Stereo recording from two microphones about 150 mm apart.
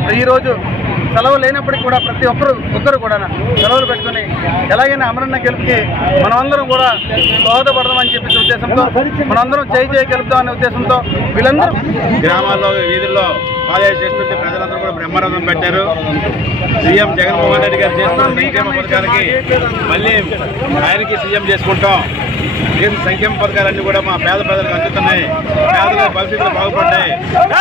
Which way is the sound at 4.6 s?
10° right (ahead or behind).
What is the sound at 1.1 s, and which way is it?
Speech, 15° right (ahead or behind).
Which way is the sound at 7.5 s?
10° right (ahead or behind).